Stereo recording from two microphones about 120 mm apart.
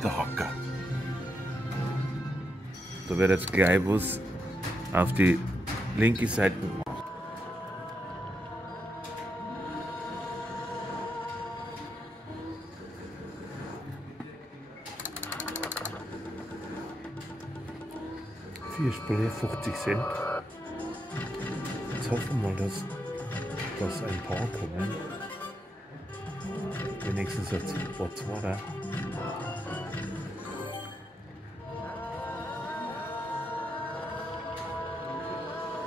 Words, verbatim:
Hocke. Da wird jetzt gleich was auf die linke Seite gemacht. Vier Splitter, fünfzig Cent. Jetzt hoffen wir mal, dass, dass ein paar kommen. Wenigstens ein paar Zweiter.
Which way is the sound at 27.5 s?
10° left (ahead or behind).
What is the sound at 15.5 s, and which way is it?
Sewing machine, 20° right (ahead or behind).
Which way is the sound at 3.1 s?
15° right (ahead or behind).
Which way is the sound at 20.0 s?
15° left (ahead or behind).